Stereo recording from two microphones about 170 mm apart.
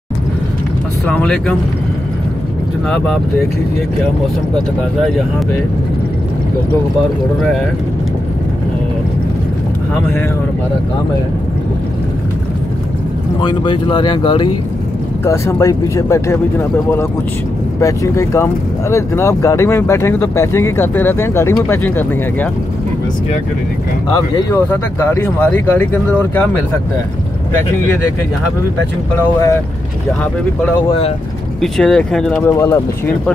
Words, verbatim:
अस्सलाम वालेकुम जनाब, आप देख लीजिए क्या मौसम का तकाजा है। यहाँ पे लोगों का बार उड़ रहा है और हम हैं और हमारा काम है। मोइन भाई चला रहे हैं गाड़ी, कासिम भाई पीछे बैठे। अभी जनाब बोला कुछ पैचिंग का ही काम। अरे जनाब गाड़ी में भी बैठेंगे तो पैचिंग ही करते रहते हैं, गाड़ी में पैचिंग करनी है क्या? बस क्या करें काम। अब यही हो सकता है, गाड़ी हमारी गाड़ी के अंदर और क्या मिल सकता है पैचिंग। ये देखें यहाँ पे भी पैचिंग पड़ा हुआ है, यहाँ पे भी पड़ा हुआ है, पीछे देखें जनाब वाला मशीन पर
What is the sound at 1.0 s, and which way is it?
Speech, 5° left (ahead or behind).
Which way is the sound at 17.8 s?
15° left (ahead or behind).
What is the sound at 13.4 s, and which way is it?
Speech, 30° left (ahead or behind).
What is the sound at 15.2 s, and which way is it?
Speech, 15° left (ahead or behind).